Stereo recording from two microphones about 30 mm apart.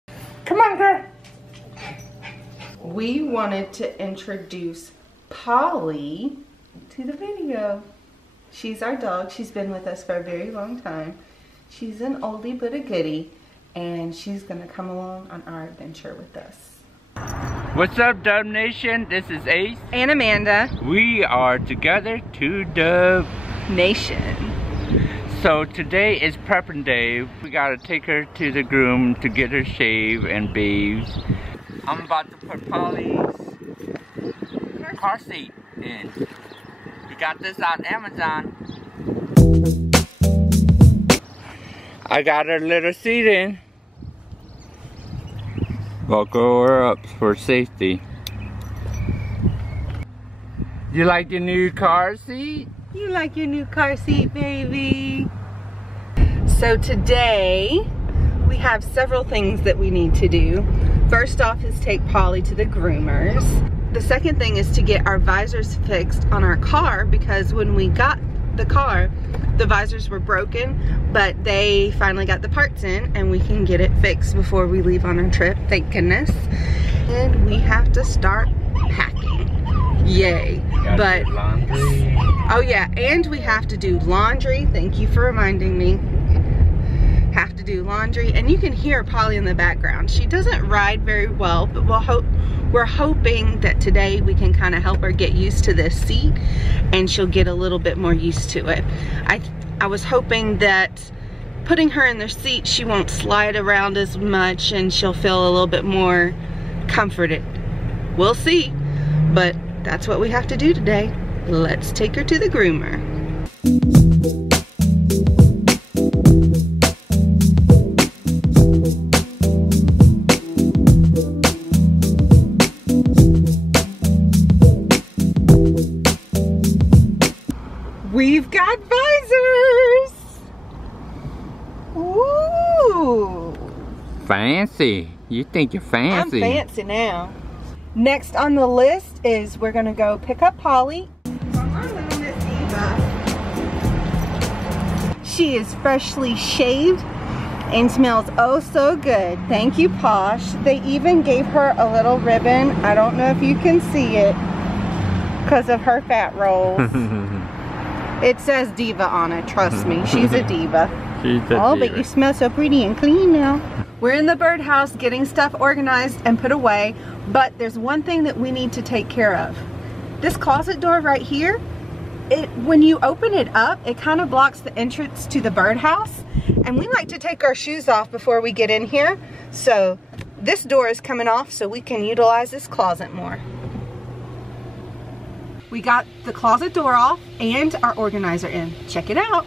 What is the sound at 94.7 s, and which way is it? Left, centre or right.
Speech, centre.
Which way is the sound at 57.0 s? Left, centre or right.
Centre.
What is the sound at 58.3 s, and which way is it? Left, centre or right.
Speech, centre.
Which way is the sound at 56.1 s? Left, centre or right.
Centre.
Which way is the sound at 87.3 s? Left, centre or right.
Centre.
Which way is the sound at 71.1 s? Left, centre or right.
Centre.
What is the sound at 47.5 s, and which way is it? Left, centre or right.
Speech, centre.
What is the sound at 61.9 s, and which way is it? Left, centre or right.
Speech, centre.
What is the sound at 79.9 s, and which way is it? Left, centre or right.
Speech, centre.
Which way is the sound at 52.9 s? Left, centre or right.
Centre.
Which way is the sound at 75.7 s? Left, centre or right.
Centre.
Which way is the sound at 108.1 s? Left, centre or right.
Centre.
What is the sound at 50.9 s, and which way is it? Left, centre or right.
Speech, right.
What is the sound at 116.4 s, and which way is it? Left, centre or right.
Music, centre.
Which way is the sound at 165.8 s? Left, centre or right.
Centre.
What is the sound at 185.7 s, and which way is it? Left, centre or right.
Speech, centre.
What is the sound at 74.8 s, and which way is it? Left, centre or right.
Speech, centre.